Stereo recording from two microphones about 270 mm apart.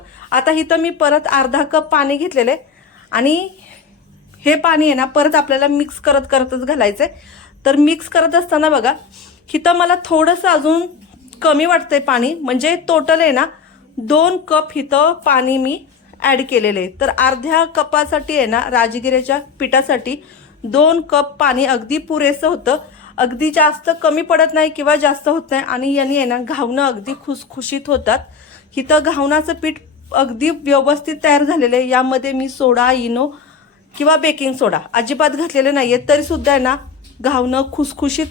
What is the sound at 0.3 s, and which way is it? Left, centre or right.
A woman's voice, centre.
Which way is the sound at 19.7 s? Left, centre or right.
Centre.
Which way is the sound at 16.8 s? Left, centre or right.
Centre.